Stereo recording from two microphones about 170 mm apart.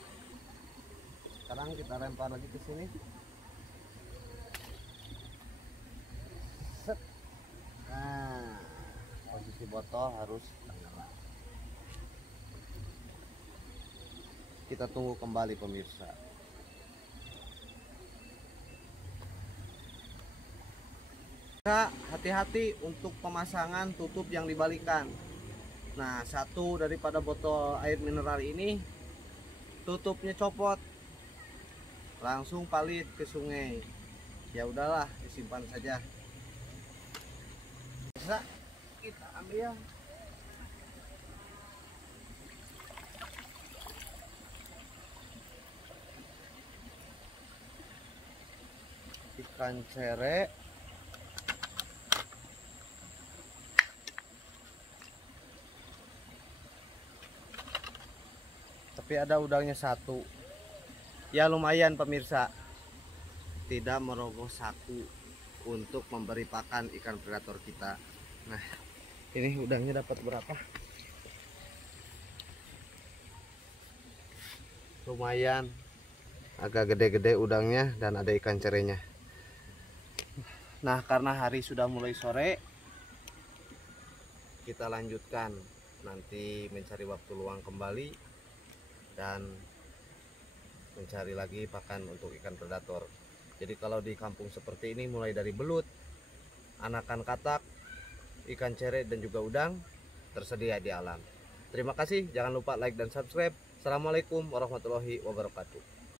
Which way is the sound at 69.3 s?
50° right (ahead or behind).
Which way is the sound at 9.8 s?
25° right (ahead or behind).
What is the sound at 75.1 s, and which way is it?
A man's voice, centre (ahead or behind).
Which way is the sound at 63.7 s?
15° right (ahead or behind).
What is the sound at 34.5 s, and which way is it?
Speech, 5° right (ahead or behind).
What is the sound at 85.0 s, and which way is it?
Speech, centre (ahead or behind).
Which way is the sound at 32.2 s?
5° right (ahead or behind).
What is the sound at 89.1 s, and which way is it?
Speech, 5° right (ahead or behind).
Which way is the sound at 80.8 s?
5° right (ahead or behind).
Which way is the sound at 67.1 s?
Centre (ahead or behind).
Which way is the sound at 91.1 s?
5° right (ahead or behind).